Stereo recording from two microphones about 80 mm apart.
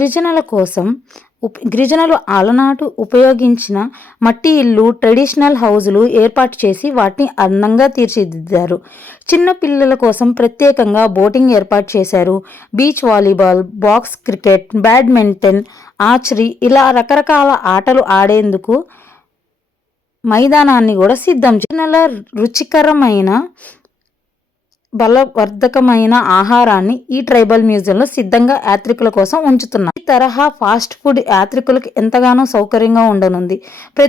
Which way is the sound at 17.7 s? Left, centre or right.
Left.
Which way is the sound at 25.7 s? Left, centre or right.
Left.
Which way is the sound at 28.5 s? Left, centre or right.
Left.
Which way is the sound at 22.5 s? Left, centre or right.
Left.